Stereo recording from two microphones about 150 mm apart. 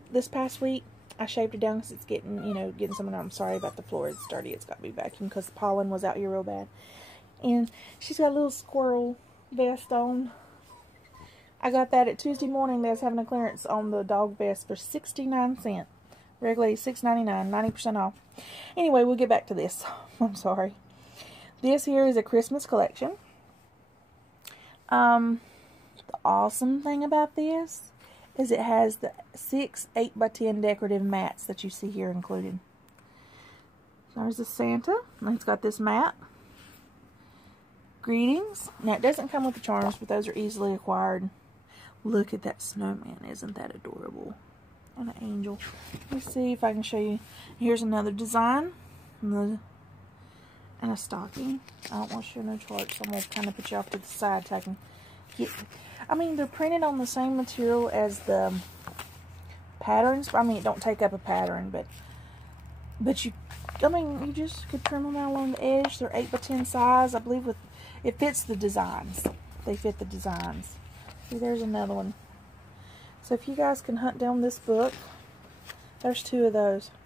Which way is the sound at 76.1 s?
5° left (ahead or behind).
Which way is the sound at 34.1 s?
25° right (ahead or behind).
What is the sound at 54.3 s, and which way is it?
A woman's voice, 35° right (ahead or behind).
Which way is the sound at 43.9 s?
10° right (ahead or behind).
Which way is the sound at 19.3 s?
Centre (ahead or behind).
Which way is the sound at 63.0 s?
5° left (ahead or behind).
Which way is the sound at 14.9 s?
35° right (ahead or behind).